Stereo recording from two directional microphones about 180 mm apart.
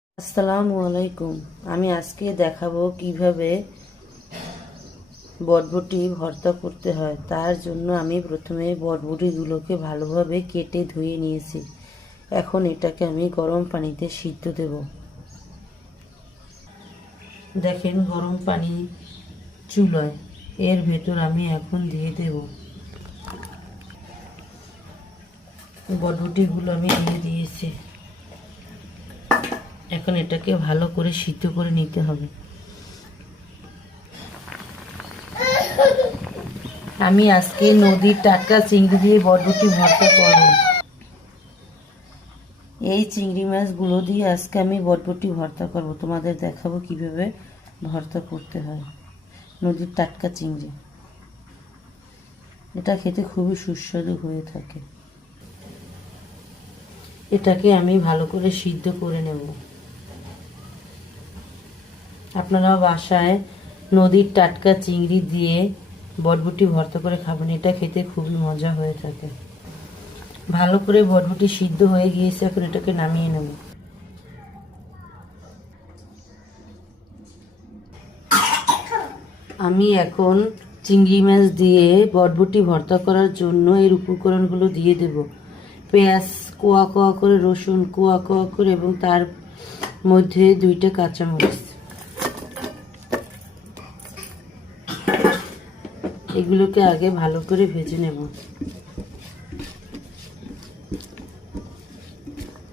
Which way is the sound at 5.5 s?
10° left (ahead or behind).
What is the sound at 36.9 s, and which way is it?
A woman's voice, 25° left (ahead or behind).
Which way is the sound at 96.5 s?
30° left (ahead or behind).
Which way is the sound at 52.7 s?
20° left (ahead or behind).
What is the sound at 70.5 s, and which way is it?
Speech, 30° left (ahead or behind).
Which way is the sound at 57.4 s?
30° left (ahead or behind).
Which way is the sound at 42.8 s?
15° left (ahead or behind).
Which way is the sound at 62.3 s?
30° left (ahead or behind).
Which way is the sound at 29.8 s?
30° left (ahead or behind).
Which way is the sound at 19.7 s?
35° left (ahead or behind).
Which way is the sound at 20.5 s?
35° left (ahead or behind).